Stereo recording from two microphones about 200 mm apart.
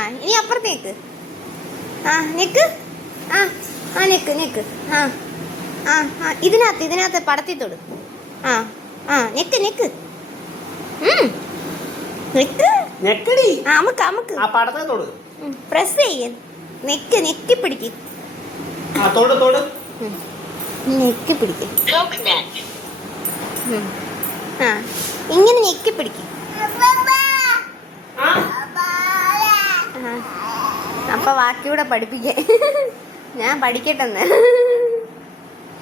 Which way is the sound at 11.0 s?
Centre (ahead or behind).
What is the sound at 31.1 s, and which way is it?
A woman's voice, 10° right (ahead or behind).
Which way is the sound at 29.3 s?
30° right (ahead or behind).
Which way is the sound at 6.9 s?
10° right (ahead or behind).